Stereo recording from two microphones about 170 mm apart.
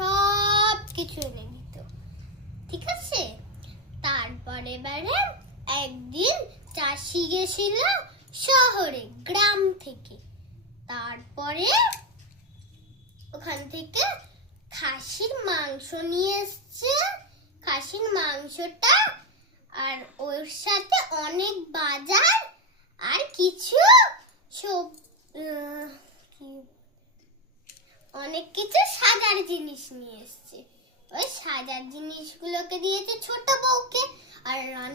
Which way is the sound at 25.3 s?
25° right (ahead or behind).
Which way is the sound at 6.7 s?
30° right (ahead or behind).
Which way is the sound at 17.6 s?
25° right (ahead or behind).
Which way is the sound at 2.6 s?
30° right (ahead or behind).